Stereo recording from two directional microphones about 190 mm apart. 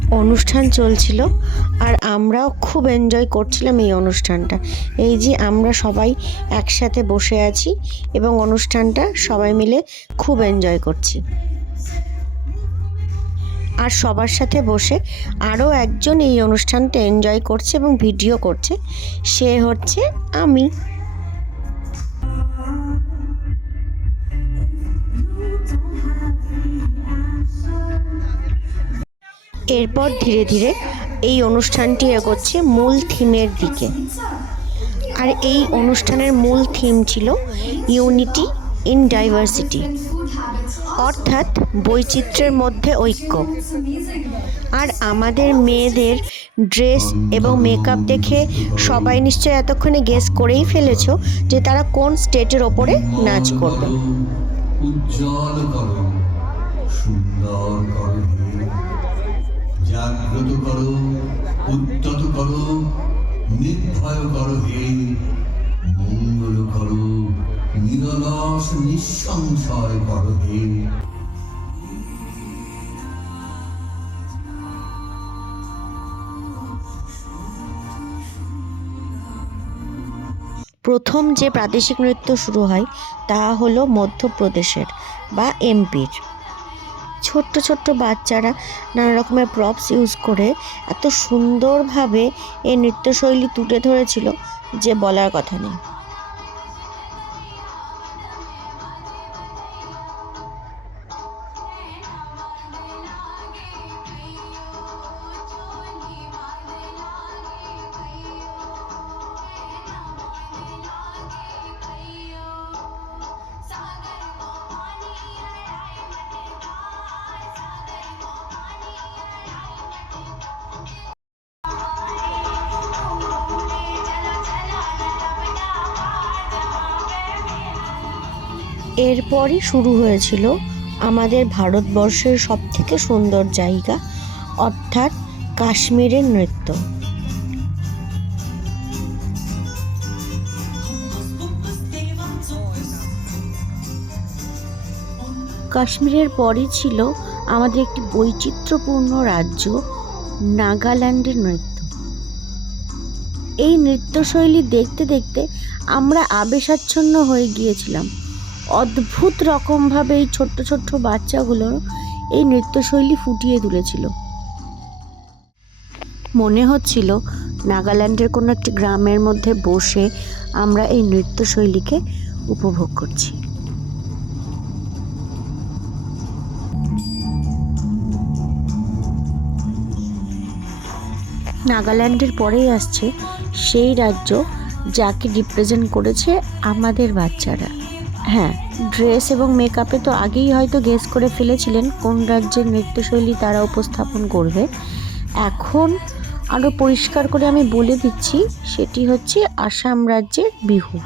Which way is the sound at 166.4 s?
50° right (ahead or behind).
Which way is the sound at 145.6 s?
30° right (ahead or behind).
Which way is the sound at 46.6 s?
55° right (ahead or behind).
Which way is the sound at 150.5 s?
25° right (ahead or behind).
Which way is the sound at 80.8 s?
45° right (ahead or behind).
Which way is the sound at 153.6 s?
25° right (ahead or behind).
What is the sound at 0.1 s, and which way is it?
A woman's voice, 45° right (ahead or behind).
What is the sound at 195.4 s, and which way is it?
Speech, 25° right (ahead or behind).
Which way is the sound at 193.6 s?
30° right (ahead or behind).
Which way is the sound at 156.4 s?
20° right (ahead or behind).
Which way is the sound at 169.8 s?
40° right (ahead or behind).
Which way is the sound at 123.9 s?
20° right (ahead or behind).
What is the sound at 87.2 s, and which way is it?
Speech, 45° right (ahead or behind).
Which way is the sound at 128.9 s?
45° right (ahead or behind).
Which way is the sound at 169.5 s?
25° right (ahead or behind).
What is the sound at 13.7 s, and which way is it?
A woman's voice, 50° right (ahead or behind).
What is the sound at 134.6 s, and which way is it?
Speech, 35° right (ahead or behind).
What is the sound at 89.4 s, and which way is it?
Speech, 40° right (ahead or behind).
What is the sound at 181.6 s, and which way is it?
Speech, 50° right (ahead or behind).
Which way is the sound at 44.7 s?
60° right (ahead or behind).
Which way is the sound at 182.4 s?
30° right (ahead or behind).